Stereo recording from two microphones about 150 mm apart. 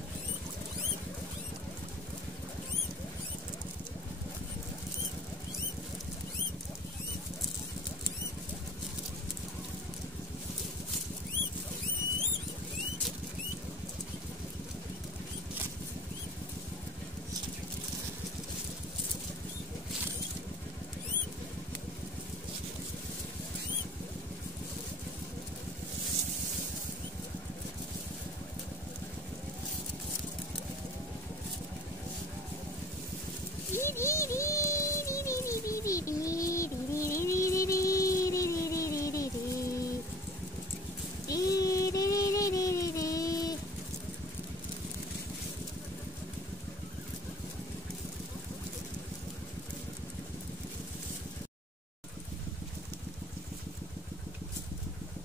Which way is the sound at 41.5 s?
20° left (ahead or behind).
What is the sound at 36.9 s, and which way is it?
Music, 20° left (ahead or behind).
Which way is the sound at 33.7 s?
15° left (ahead or behind).